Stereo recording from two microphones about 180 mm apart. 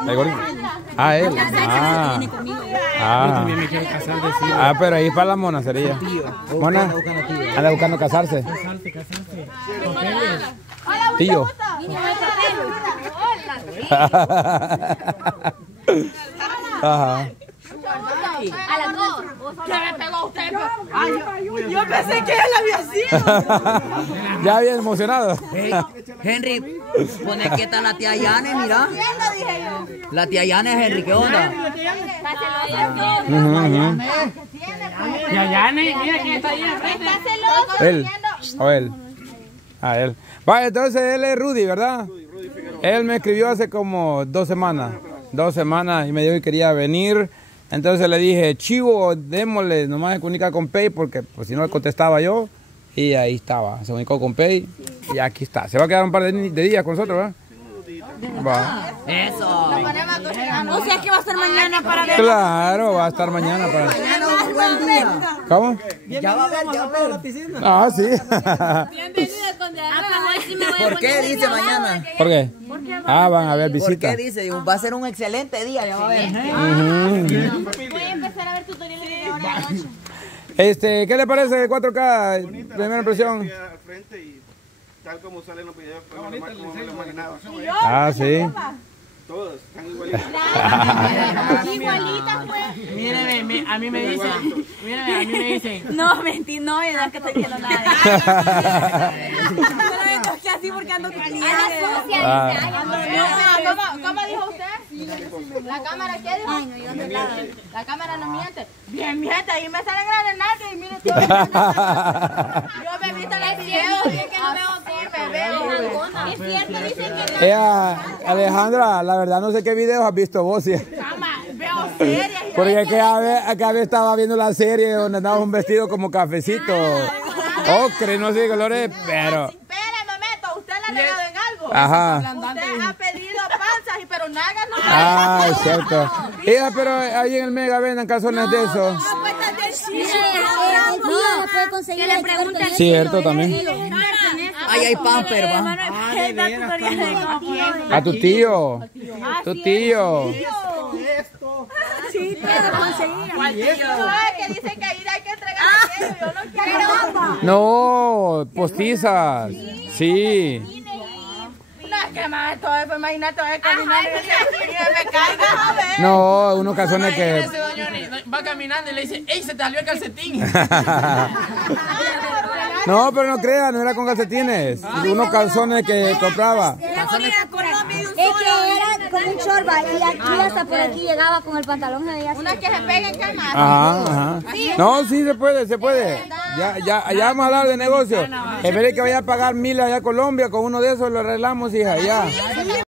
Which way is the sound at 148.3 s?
10° right (ahead or behind).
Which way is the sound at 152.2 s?
45° right (ahead or behind).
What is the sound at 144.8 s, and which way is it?
Speech, 45° left (ahead or behind).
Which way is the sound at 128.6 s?
5° right (ahead or behind).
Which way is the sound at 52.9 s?
30° right (ahead or behind).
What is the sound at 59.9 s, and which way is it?
Speech, 15° left (ahead or behind).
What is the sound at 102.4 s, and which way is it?
Speech, 30° right (ahead or behind).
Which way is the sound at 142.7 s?
35° right (ahead or behind).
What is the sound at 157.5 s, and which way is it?
A woman's voice, 5° right (ahead or behind).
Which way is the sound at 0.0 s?
Centre (ahead or behind).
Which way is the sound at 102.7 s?
35° left (ahead or behind).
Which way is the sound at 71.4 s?
65° left (ahead or behind).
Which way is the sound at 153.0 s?
80° right.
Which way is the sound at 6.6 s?
20° right (ahead or behind).